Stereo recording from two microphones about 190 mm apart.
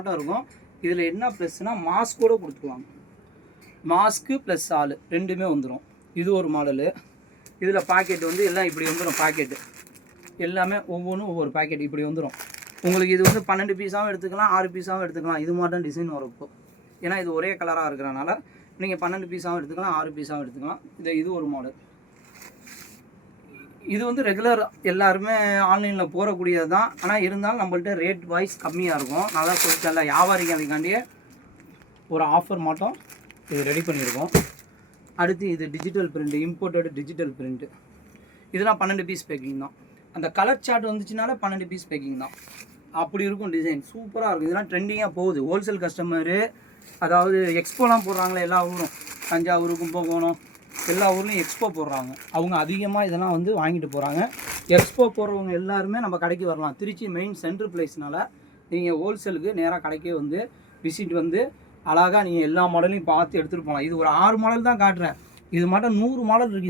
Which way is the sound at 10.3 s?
30° left (ahead or behind).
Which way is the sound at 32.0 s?
40° left (ahead or behind).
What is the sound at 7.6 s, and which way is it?
Speech, 10° left (ahead or behind).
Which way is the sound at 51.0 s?
20° left (ahead or behind).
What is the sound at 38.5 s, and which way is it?
Speech, 20° left (ahead or behind).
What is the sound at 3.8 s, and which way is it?
A man's voice, 25° left (ahead or behind).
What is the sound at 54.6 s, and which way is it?
A man's voice, 30° left (ahead or behind).